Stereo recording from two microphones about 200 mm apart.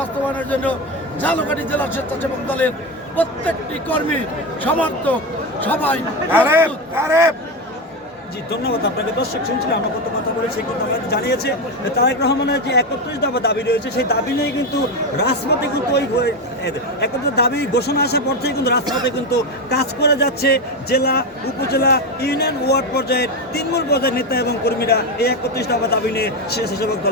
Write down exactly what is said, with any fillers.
বাস্তবায়নের জন্য ঝালকাঠি জেলা স্বেচ্ছাসেবক দলের প্রত্যেকটি কর্মী সমর্থক সবাই। জি ধন্যবাদ আপনাকে। দর্শক শুনছিলাম আমরা কত কথা বলেছি, কিন্তু আমাকে জানিয়েছে তারেক রহমানের যে একত্রিশ দফা দাবি রয়েছে সেই দাবি নিয়ে কিন্তু রাজপথে কিন্তু ওই একত্রিশ দাবি ঘোষণা আসার পর থেকে কিন্তু রাজপথে কিন্তু কাজ করে যাচ্ছে জেলা, উপজেলা, ইউনিয়ন, ওয়ার্ড পর্যায়ের তৃণমূল পর্যায়ের নেতা এবং কর্মীরা এই একত্রিশ দফা দাবি নিয়ে স্বেচ্ছাসেবক দল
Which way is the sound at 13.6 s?
55° left (ahead or behind).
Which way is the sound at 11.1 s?
55° left (ahead or behind).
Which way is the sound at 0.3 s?
10° left (ahead or behind).